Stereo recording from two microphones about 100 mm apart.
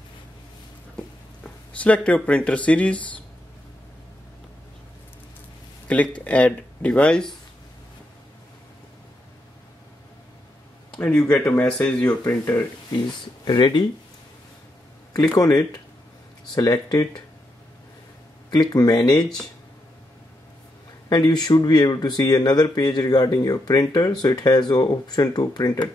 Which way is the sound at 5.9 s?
15° left (ahead or behind).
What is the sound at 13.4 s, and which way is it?
Speech, 55° left (ahead or behind).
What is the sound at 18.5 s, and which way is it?
Speech, 40° left (ahead or behind).